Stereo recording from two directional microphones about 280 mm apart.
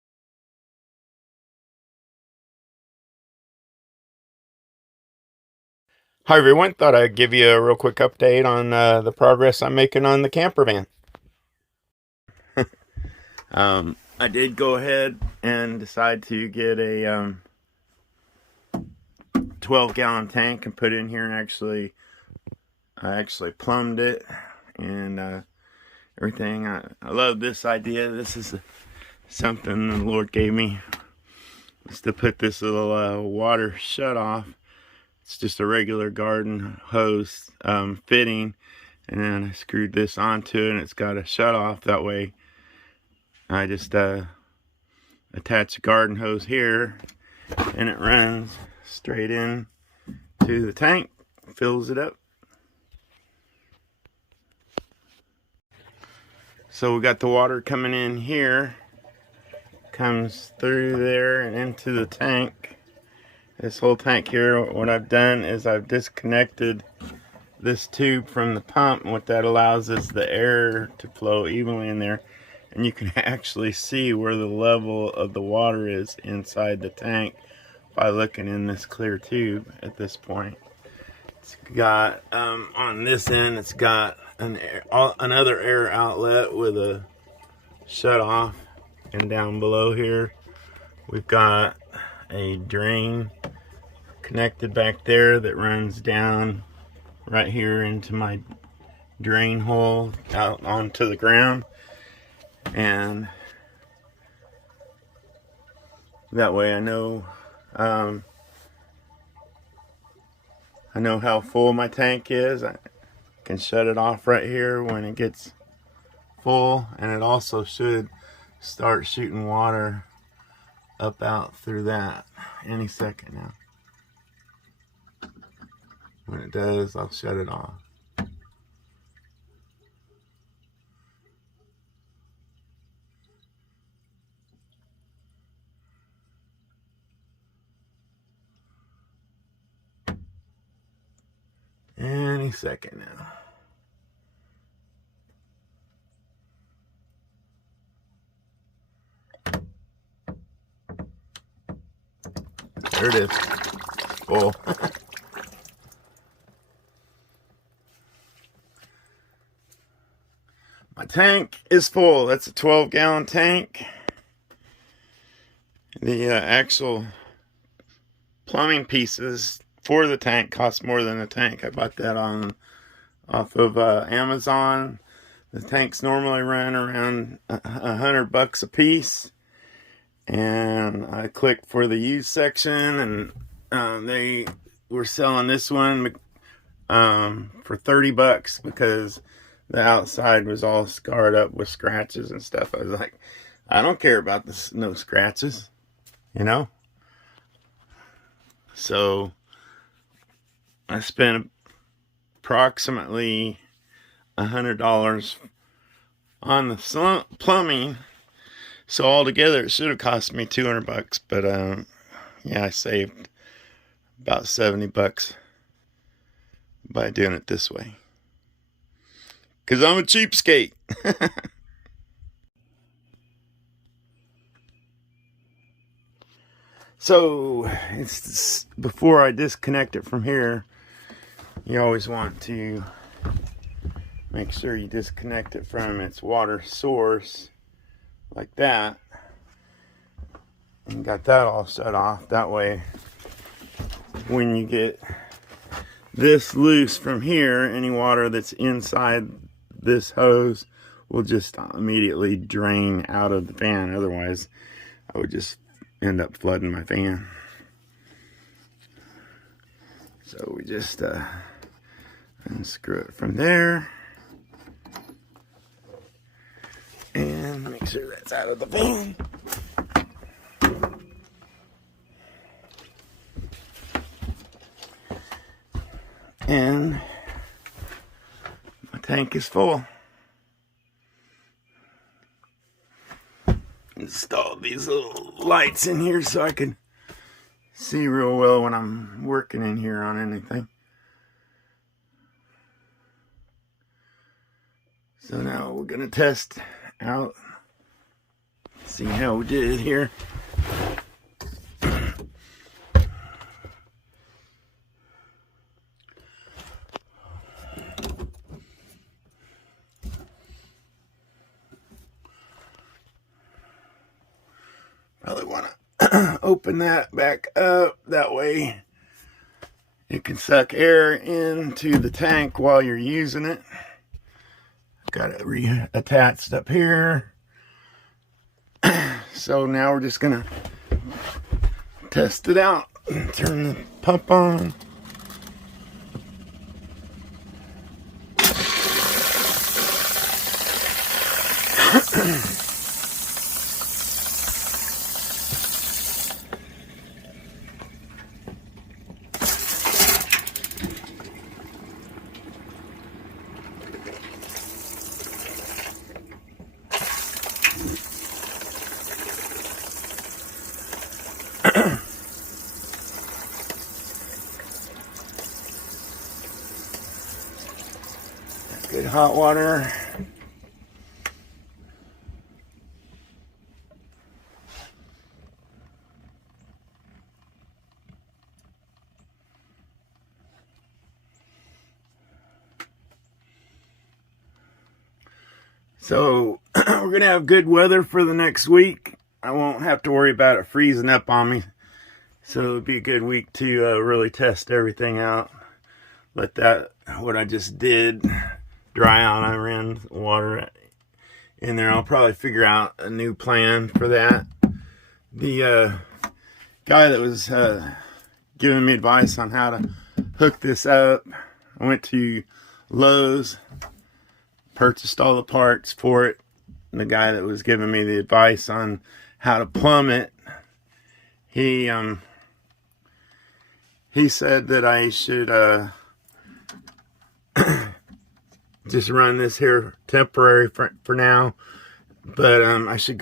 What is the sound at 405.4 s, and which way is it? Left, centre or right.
Speech, centre.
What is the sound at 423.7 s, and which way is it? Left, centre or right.
Speech, centre.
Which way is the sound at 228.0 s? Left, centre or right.
Centre.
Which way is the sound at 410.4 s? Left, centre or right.
Centre.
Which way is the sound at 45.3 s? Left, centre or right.
Centre.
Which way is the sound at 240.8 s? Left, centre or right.
Centre.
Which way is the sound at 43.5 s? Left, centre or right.
Centre.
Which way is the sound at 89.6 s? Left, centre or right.
Centre.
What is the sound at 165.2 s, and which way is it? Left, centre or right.
Speech, centre.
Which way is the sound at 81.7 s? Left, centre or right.
Centre.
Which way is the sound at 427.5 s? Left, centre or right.
Centre.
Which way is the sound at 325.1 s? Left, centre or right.
Left.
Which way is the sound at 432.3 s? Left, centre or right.
Centre.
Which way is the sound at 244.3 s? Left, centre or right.
Centre.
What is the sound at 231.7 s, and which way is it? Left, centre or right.
Speech, centre.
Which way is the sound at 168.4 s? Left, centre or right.
Centre.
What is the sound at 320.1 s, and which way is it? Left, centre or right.
Speech, centre.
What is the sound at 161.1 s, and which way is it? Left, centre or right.
Speech, centre.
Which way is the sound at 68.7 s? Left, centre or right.
Centre.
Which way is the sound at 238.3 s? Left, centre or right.
Centre.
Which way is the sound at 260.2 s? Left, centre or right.
Centre.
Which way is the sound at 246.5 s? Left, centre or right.
Centre.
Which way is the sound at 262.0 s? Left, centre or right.
Centre.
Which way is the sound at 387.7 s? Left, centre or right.
Centre.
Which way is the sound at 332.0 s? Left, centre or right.
Centre.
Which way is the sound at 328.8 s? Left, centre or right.
Centre.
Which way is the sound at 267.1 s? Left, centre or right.
Centre.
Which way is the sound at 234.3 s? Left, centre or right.
Centre.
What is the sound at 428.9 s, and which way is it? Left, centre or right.
Speech, centre.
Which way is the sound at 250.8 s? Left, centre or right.
Centre.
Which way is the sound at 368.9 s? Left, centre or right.
Centre.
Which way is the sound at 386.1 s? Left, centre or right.
Centre.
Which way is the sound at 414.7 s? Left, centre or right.
Centre.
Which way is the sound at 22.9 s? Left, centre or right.
Centre.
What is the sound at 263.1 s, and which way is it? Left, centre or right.
Speech, centre.